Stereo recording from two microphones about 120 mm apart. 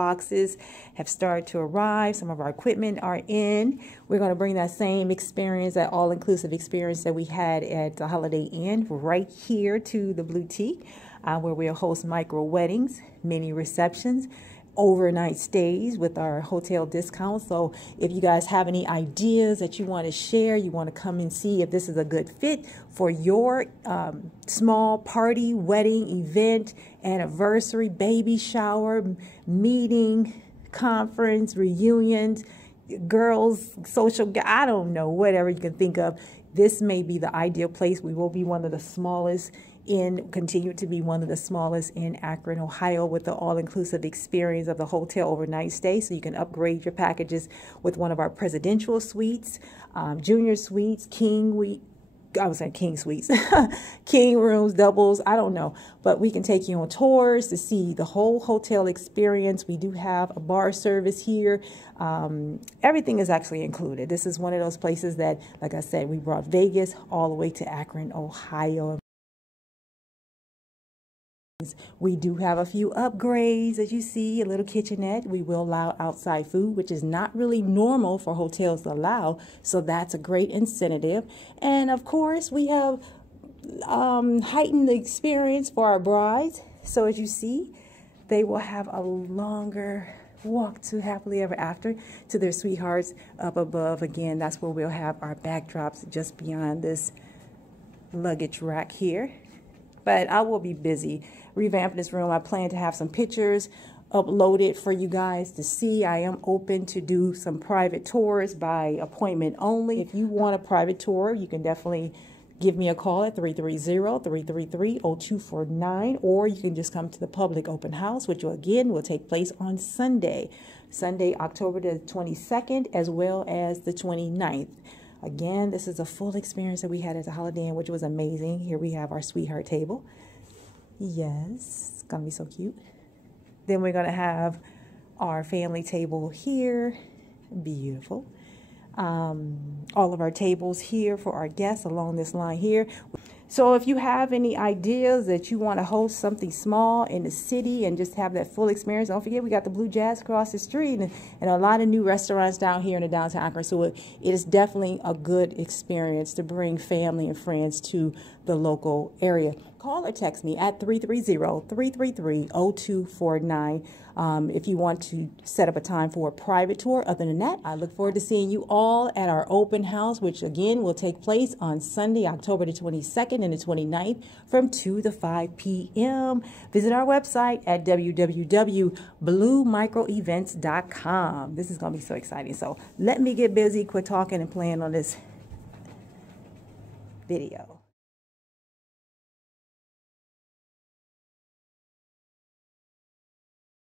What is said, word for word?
Boxes have started to arrive. Some of our equipment are in. We're going to bring that same experience, that all-inclusive experience that we had at the Holiday Inn right here to the boutique, uh, where we'll host micro weddings, mini receptions, overnight stays with our hotel discounts. So if you guys have any ideas that you want to share, you want to come and see if this is a good fit for your um, small party, wedding, event, anniversary, baby shower, meeting, conference, reunions, girls, social, I don't know, whatever you can think of, this may be the ideal place. We will be one of the smallest in, continue to be one of the smallest in Akron, Ohio, with the all-inclusive experience of the hotel overnight stay. So you can upgrade your packages with one of our presidential suites, um, junior suites, king we I was saying king suites, king rooms, doubles, I don't know. But we can take you on tours to see the whole hotel experience. We do have a bar service here. Um, everything is actually included. This is one of those places that, like I said, we brought Vegas all the way to Akron, Ohio. We do have a few upgrades, as you see, a little kitchenette. We will allow outside food, which is not really normal for hotels to allow. So that's a great incentive. And of course, we have um, heightened the experience for our brides. So as you see, they will have a longer walk to happily ever after to their sweethearts up above. Again, that's where we'll have our backdrops just beyond this luggage rack here. But I will be busy revamping this room. I plan to have some pictures uploaded for you guys to see. I am open to do some private tours by appointment only. If you want a private tour, you can definitely give me a call at three three zero, three three three, zero two four nine, or you can just come to the public open house, which will, again will take place on Sunday, Sunday, October the twenty-second, as well as the twenty-ninth. Again, this is a full experience that we had at the Holiday Inn, which was amazing. Here we have our sweetheart table. Yes, it's going to be so cute. Then we're going to have our family table here. Beautiful. Um, all of our tables here for our guests along this line here. So if you have any ideas that you want to host something small in the city and just have that full experience, don't forget we got the Blue Jazz across the street and, and a lot of new restaurants down here in the downtown Akron. So it, it is definitely a good experience to bring family and friends to the local area. Call or text me at three three zero, three three three, zero two four nine um, if you want to set up a time for a private tour. Other than that, I look forward to seeing you all at our open house, which again will take place on Sunday, October the twenty-second and the twenty-ninth from two to five p m Visit our website at w w w dot blue micro events dot com. This is going to be so exciting. So let me get busy, quit talking and playing on this video.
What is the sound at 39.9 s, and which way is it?
A woman's voice, 25° left (ahead or behind).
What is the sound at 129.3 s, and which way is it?
A woman's voice, 25° left (ahead or behind).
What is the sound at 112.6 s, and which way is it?
Speech, 40° left (ahead or behind).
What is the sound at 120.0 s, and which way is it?
Speech, 30° left (ahead or behind).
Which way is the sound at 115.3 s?
25° left (ahead or behind).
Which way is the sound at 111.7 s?
20° left (ahead or behind).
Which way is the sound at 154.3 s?
35° left (ahead or behind).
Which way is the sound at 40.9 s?
35° left (ahead or behind).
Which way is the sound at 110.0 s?
35° left (ahead or behind).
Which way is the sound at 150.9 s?
25° left (ahead or behind).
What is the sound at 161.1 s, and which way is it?
Speech, 25° left (ahead or behind).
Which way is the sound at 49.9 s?
30° left (ahead or behind).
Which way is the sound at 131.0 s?
25° left (ahead or behind).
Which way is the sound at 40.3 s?
10° left (ahead or behind).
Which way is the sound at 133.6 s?
15° left (ahead or behind).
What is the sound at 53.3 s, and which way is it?
A woman's voice, 25° left (ahead or behind).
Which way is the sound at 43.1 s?
25° left (ahead or behind).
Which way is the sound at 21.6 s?
25° left (ahead or behind).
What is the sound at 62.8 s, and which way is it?
Speech, 15° left (ahead or behind).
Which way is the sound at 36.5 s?
15° left (ahead or behind).